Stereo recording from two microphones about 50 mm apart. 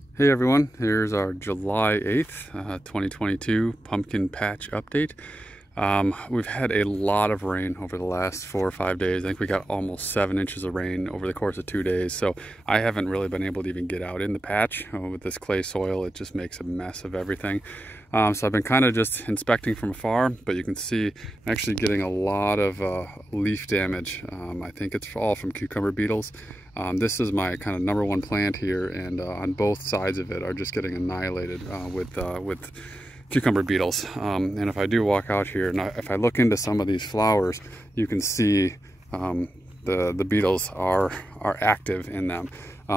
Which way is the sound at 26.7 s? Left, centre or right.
Left.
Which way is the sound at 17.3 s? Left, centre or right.
Left.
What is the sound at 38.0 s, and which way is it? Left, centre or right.
Speech, left.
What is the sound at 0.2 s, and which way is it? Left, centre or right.
Speech, left.